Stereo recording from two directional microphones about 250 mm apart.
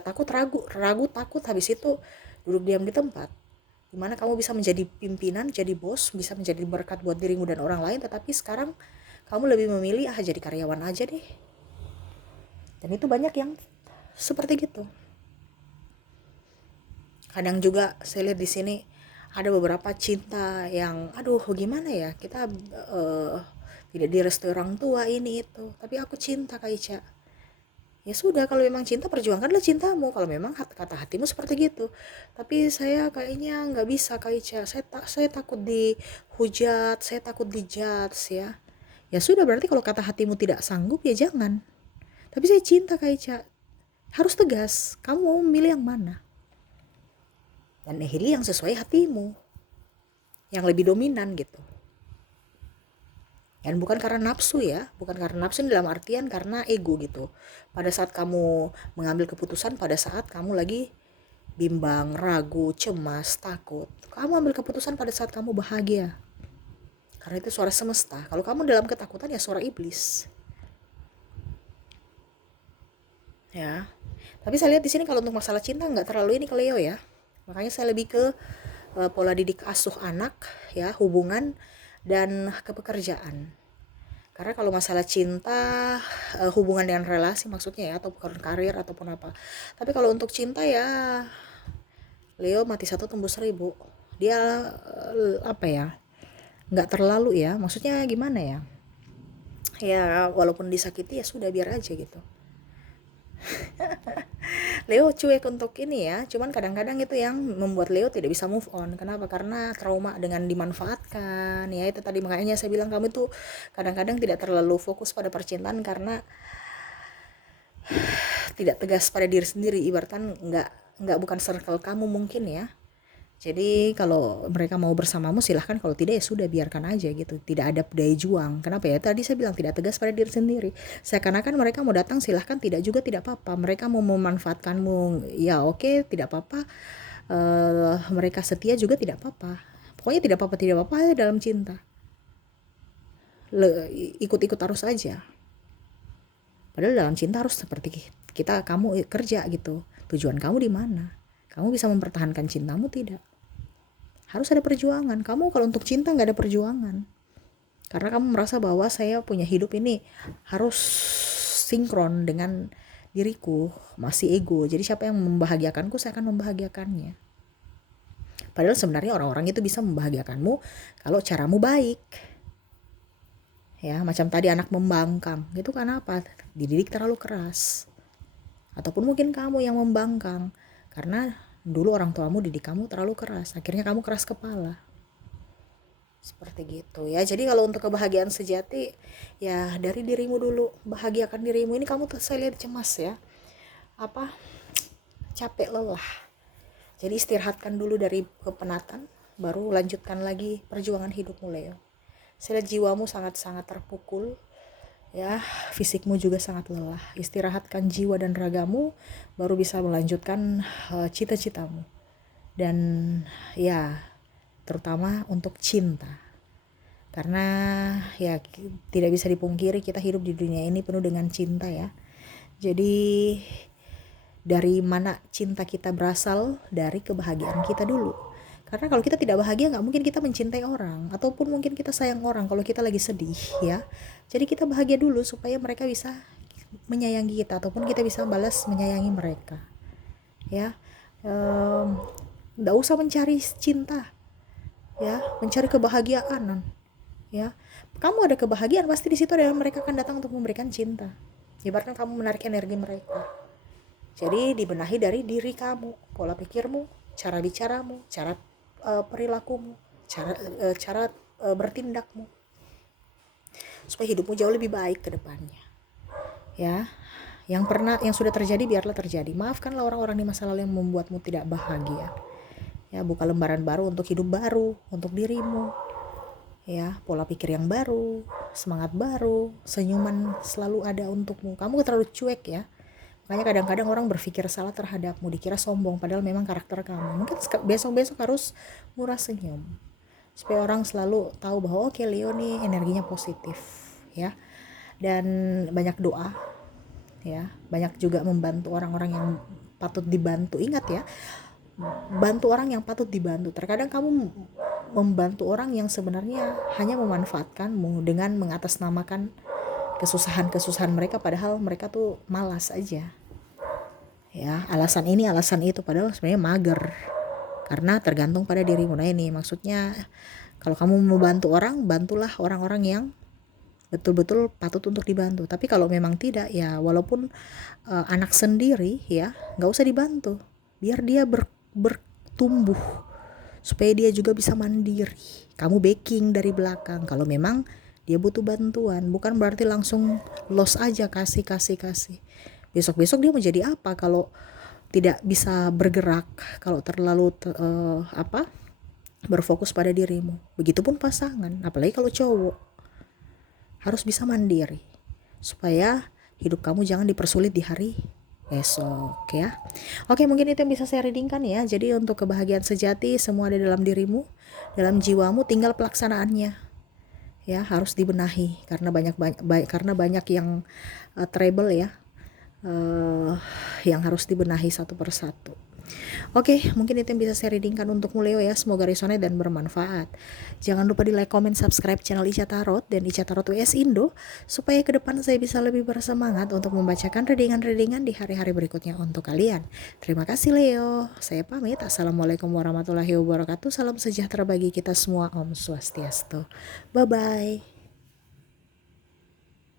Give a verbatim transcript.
takut ragu, ragu takut, habis itu duduk diam di tempat. Gimana kamu bisa menjadi pimpinan, jadi bos, bisa menjadi berkat buat dirimu dan orang lain, tetapi sekarang kamu lebih memilih ah jadi karyawan aja deh. Dan itu banyak yang seperti gitu. Kadang juga saya lihat di sini ada beberapa cinta yang aduh gimana ya, kita uh, tidak direstui orang tua ini itu, tapi aku cinta Kak Ica. Ya sudah, kalau memang cinta perjuangkanlah cintamu, kalau memang kata hatimu seperti gitu. Tapi saya kayaknya nggak bisa Kak Ica, saya tak saya takut dihujat, saya takut dijudge ya. Ya sudah, berarti kalau kata hatimu tidak sanggup ya jangan. Tapi saya cinta Kak Ica, harus tegas, kamu mau memilih yang mana? Dan pilih yang sesuai hatimu, yang lebih dominan gitu. Dan bukan karena nafsu ya, bukan karena nafsu dalam artian karena ego gitu. Pada saat kamu mengambil keputusan, pada saat kamu lagi bimbang, ragu, cemas, takut, kamu ambil keputusan pada saat kamu bahagia. Karena itu suara semesta. Kalau kamu dalam ketakutan ya suara iblis. Ya. Tapi saya lihat di sini kalau untuk masalah cinta nggak terlalu ini ke Leo ya. Makanya saya lebih ke uh, pola didik asuh anak ya, hubungan dan kepekerjaan. Karena kalau masalah cinta, uh, hubungan dengan relasi maksudnya ya, atau bukan karir ataupun apa. Tapi kalau untuk cinta ya, Leo mati satu tumbuh seribu. Dia uh, apa ya, nggak terlalu ya, maksudnya gimana ya, ya walaupun disakiti ya sudah biar aja gitu. Leo cuek untuk ini ya, cuman kadang-kadang itu yang membuat Leo tidak bisa move on. Kenapa? Karena trauma dengan dimanfaatkan ya, itu tadi makanya saya bilang kamu tuh kadang-kadang tidak terlalu fokus pada percintaan karena tidak tegas pada diri sendiri, ibaratkan nggak nggak bukan circle kamu mungkin ya. Jadi kalau mereka mau bersamamu silahkan, kalau tidak ya sudah biarkan aja gitu. Tidak ada daya juang. Kenapa ya? Tadi saya bilang tidak tegas pada diri sendiri. Seakan-akan mereka mau datang silahkan, tidak juga tidak apa-apa. Mereka mau memanfaatkanmu ya oke, tidak apa-apa. Uh, mereka setia juga tidak apa-apa. Pokoknya tidak apa-apa, tidak apa-apa ya dalam cinta. Le, ikut-ikut arus aja. Padahal dalam cinta harus seperti kita, kamu kerja gitu. Tujuan kamu di mana? Kamu bisa mempertahankan cintamu tidak? Harus ada perjuangan. Kamu kalau untuk cinta gak ada perjuangan. Karena kamu merasa bahwa saya punya hidup ini harus sinkron dengan diriku. Masih ego. Jadi siapa yang membahagiakanku, saya akan membahagiakannya. Padahal sebenarnya orang-orang itu bisa membahagiakanmu kalau caramu baik. Ya, macam tadi anak membangkang. Itu karena apa? Dididik terlalu keras. Ataupun mungkin kamu yang membangkang. Karena dulu orang tuamu didik kamu terlalu keras, akhirnya kamu keras kepala. Seperti gitu ya. Jadi kalau untuk kebahagiaan sejati ya dari dirimu dulu, bahagiakan dirimu. Ini kamu tuh saya lihat cemas ya, apa capek lelah. Jadi istirahatkan dulu dari kepenatan, baru lanjutkan lagi perjuangan hidupmu Leo. Saya lihat jiwamu sangat-sangat terpukul, ya, fisikmu juga sangat lelah. Istirahatkan jiwa dan ragamu, baru bisa melanjutkan uh, cita-citamu. Dan ya, terutama untuk cinta. Karena ya tidak bisa dipungkiri kita hidup di dunia ini penuh dengan cinta ya. Jadi dari mana cinta kita berasal? Dari kebahagiaan kita dulu. Karena kalau kita tidak bahagia gak mungkin kita mencintai orang. Ataupun mungkin kita sayang orang kalau kita lagi sedih ya. Jadi kita bahagia dulu supaya mereka bisa menyayangi kita. Ataupun kita bisa balas menyayangi mereka. Ya, ehm, gak usah mencari cinta. Ya, mencari kebahagiaan. Ya, kamu ada kebahagiaan pasti di situ ada mereka akan datang untuk memberikan cinta. Ibaratkan kamu menarik energi mereka. Jadi dibenahi dari diri kamu, pola pikirmu, cara bicaramu, cara uh, perilakumu, cara uh, cara uh, bertindakmu, supaya hidupmu jauh lebih baik ke depannya. Ya, yang pernah yang sudah terjadi biarlah terjadi. Maafkanlah orang-orang di masa lalu yang membuatmu tidak bahagia. Ya, buka lembaran baru untuk hidup baru, untuk dirimu. Ya, pola pikir yang baru, semangat baru, senyuman selalu ada untukmu. Kamu terlalu cuek ya. Makanya kadang-kadang orang berpikir salah terhadapmu, dikira sombong, padahal memang karakter kamu. Mungkin besok-besok harus murah senyum, supaya orang selalu tahu bahwa oke, okay, Leo nih energinya positif, ya. Dan banyak doa, ya. Banyak juga membantu orang-orang yang patut dibantu. Ingat ya, bantu orang yang patut dibantu. Terkadang kamu membantu orang yang sebenarnya hanya memanfaatkanmu dengan mengatasnamakan kesusahan-kesusahan mereka, padahal mereka tuh malas aja. Ya, alasan ini, alasan itu, padahal sebenarnya mager. Karena tergantung pada dirimu. Nah ini maksudnya, kalau kamu membantu orang, bantulah orang-orang yang betul-betul patut untuk dibantu. Tapi kalau memang tidak, ya walaupun uh, anak sendiri, ya nggak usah dibantu. Biar dia ber, bertumbuh, supaya dia juga bisa mandiri. Kamu backing dari belakang. Kalau memang dia butuh bantuan, bukan berarti langsung los aja kasih kasih kasih. Besok-besok dia mau jadi apa kalau tidak bisa bergerak, kalau terlalu uh, apa berfokus pada dirimu. Begitupun pasangan, apalagi kalau cowok, harus bisa mandiri supaya hidup kamu jangan dipersulit di hari esok ya. Oke, mungkin itu yang bisa saya readingkan ya. Jadi untuk kebahagiaan sejati semua ada dalam dirimu, dalam jiwamu, tinggal pelaksanaannya. Ya, harus dibenahi karena banyak banyak karena banyak yang uh, trouble ya, uh, yang harus dibenahi satu persatu. Oke, mungkin itu yang bisa saya readingkan untukmu Leo ya. Semoga resonate dan bermanfaat. Jangan lupa di like, comment, subscribe channel Ica Tarot dan Ica Tarot W S Indo supaya ke depan saya bisa lebih bersemangat untuk membacakan readingan-readingan di hari-hari berikutnya untuk kalian. Terima kasih Leo. Saya pamit. Assalamualaikum warahmatullahi wabarakatuh. Salam sejahtera bagi kita semua. Om Swastiastu. Bye bye.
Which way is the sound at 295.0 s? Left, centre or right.
Left.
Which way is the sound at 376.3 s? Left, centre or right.
Left.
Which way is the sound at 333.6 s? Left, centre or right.
Left.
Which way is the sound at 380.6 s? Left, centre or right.
Left.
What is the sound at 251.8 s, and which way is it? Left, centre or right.
Speech, left.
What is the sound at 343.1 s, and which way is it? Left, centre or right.
Speech, left.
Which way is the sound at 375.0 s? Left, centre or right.
Left.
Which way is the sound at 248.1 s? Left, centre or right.
Left.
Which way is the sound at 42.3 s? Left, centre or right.
Left.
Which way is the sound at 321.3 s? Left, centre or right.
Left.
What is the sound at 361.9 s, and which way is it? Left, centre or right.
Speech, left.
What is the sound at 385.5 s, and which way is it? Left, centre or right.
Speech, left.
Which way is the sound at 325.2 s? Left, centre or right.
Left.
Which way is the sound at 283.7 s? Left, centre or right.
Left.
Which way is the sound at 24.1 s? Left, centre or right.
Left.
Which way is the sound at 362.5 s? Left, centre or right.
Left.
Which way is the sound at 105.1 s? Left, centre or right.
Left.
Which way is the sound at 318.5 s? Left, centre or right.
Left.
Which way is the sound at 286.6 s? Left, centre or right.
Left.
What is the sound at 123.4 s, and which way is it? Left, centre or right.
Speech, left.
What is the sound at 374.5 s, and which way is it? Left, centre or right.
A woman's voice, left.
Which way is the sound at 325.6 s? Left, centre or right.
Left.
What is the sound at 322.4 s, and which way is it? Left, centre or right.
Speech, left.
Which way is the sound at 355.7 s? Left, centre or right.
Left.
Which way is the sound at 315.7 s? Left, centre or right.
Left.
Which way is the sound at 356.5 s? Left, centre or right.
Left.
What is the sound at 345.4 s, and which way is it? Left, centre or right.
A woman's voice, left.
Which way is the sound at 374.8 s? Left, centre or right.
Left.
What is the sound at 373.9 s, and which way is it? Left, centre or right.
Speech, left.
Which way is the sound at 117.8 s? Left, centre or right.
Left.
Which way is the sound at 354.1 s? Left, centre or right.
Left.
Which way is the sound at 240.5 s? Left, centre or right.
Left.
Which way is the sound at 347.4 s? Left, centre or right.
Left.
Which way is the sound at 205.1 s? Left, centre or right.
Left.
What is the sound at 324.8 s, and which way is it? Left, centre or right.
A woman's voice, left.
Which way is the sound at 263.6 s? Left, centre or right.
Left.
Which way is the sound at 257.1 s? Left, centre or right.
Left.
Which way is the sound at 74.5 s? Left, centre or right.
Left.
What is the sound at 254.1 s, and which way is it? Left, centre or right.
A woman's voice, left.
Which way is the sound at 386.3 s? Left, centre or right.
Left.